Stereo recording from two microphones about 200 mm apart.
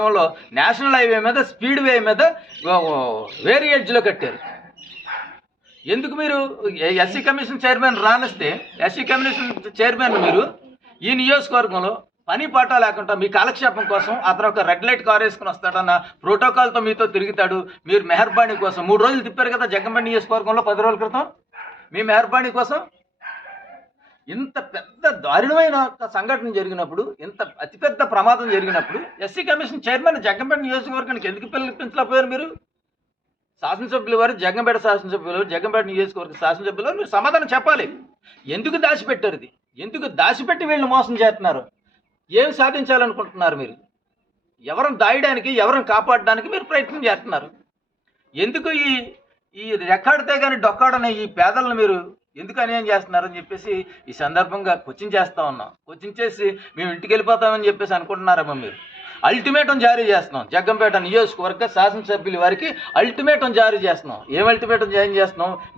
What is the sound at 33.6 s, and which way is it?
A man's voice, 5° right (ahead or behind).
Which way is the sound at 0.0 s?
Centre (ahead or behind).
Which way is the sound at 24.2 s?
15° right (ahead or behind).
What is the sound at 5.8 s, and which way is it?
A man's voice, centre (ahead or behind).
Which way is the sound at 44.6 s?
5° right (ahead or behind).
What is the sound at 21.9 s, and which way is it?
A man's voice, 10° right (ahead or behind).